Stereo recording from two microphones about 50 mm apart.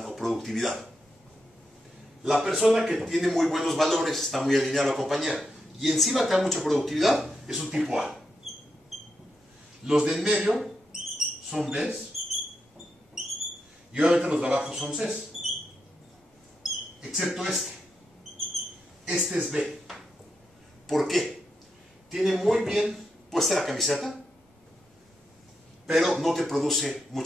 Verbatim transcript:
o productividad. La persona que tiene muy buenos valores, está muy alineada a la compañía y encima te da mucha productividad, es un tipo A. Los de en medio son Bs y obviamente los de abajo son Cs, excepto este. Este es B. ¿Por qué? Tiene muy bien puesta la camiseta, pero no te produce mucho.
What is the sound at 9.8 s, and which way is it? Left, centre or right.
A man's voice, centre.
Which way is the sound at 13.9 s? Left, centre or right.
Centre.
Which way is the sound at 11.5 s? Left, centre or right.
Centre.